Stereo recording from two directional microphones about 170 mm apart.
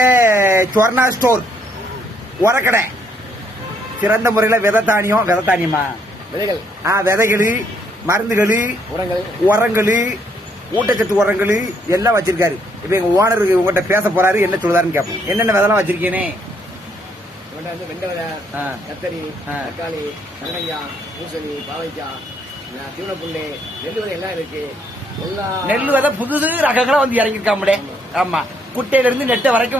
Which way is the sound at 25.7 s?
10° right (ahead or behind).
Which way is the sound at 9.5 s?
15° right (ahead or behind).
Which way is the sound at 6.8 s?
15° right (ahead or behind).